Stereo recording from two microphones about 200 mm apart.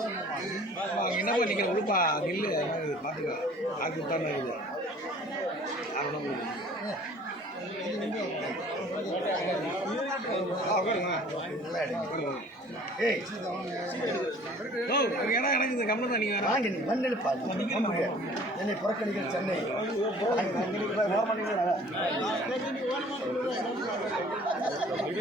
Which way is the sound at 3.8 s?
45° left (ahead or behind).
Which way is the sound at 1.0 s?
45° left (ahead or behind).